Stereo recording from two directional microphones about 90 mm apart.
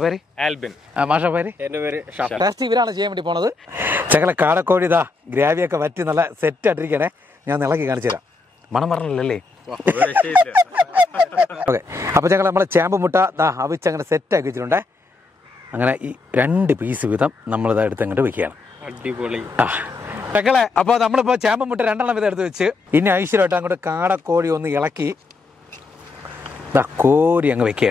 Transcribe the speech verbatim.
പേര് ആൽബിൻ. മാഷ പേര്? എന്റെ പേര് ടെസ്റ്റ് ഇവരാണ് ചെയ്യാൻ വേണ്ടി പോണത്. ചകല കാടക്കോഴി ഇതാ ഗ്രാവിയൊക്കെ വറ്റി നല്ല സെറ്റ് ആയിട്ടിരിക്കണേ. ഞാൻ ഇളക്കി കാണിച്ചു തരാം. മണം പറഞ്ഞല്ലേ? ഓക്കെ, അപ്പൊ ഞങ്ങൾ നമ്മളെ ചേമ്പ് മുട്ട ദാ അവിച്ച് അങ്ങനെ സെറ്റ് ആക്കി വെച്ചിട്ടുണ്ടേ. അങ്ങനെ ഈ രണ്ട് പീസ് വീതം നമ്മളിതാ എടുത്ത് അങ്ങോട്ട് വെക്കുകയാണ്. അടിപൊളി. ആ ചക്കളെ, അപ്പോൾ നമ്മളിപ്പോൾ ചേമ്പ് മുട്ട രണ്ടെണ്ണം വീതം എടുത്ത് വെച്ച് ഇനി ഐശ്വര്യമായിട്ട് അങ്ങോട്ട് കാടക്കോഴി ഒന്ന് ഇളക്കി ദാ കോരി അങ്ങ് വെക്കുകയാണ്.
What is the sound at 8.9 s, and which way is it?
Speech, 10° left (ahead or behind).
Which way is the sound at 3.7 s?
20° right (ahead or behind).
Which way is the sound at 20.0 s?
25° right (ahead or behind).